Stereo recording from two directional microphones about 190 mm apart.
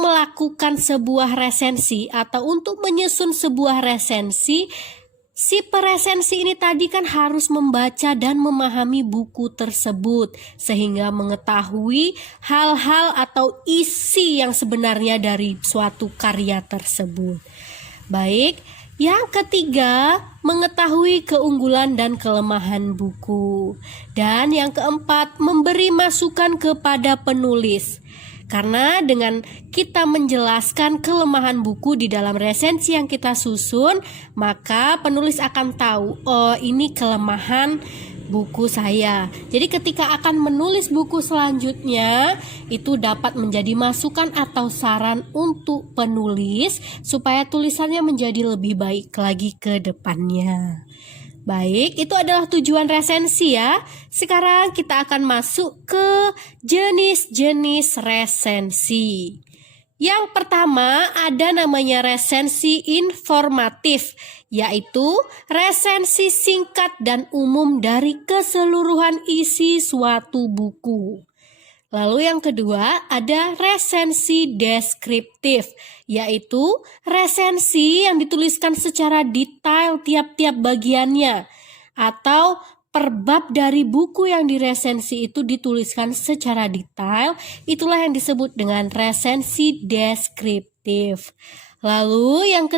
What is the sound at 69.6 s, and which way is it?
Speech, 30° right (ahead or behind).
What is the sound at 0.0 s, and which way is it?
A woman's voice, 35° right (ahead or behind).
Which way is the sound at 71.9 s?
35° right (ahead or behind).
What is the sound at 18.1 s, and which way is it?
A woman's voice, 35° right (ahead or behind).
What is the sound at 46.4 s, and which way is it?
A woman's voice, 30° right (ahead or behind).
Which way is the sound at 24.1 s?
40° right (ahead or behind).